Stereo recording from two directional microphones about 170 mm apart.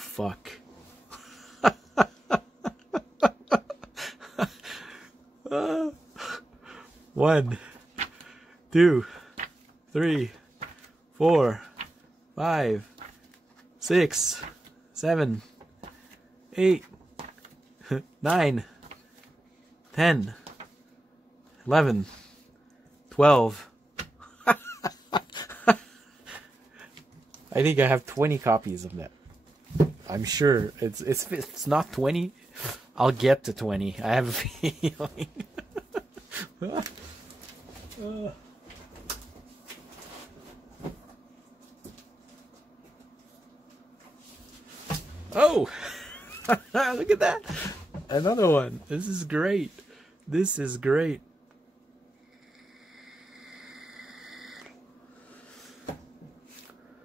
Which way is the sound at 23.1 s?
5° left (ahead or behind).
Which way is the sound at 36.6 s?
25° right (ahead or behind).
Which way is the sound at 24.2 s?
10° left (ahead or behind).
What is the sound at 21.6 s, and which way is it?
Speech, centre (ahead or behind).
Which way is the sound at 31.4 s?
Centre (ahead or behind).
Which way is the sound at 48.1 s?
20° left (ahead or behind).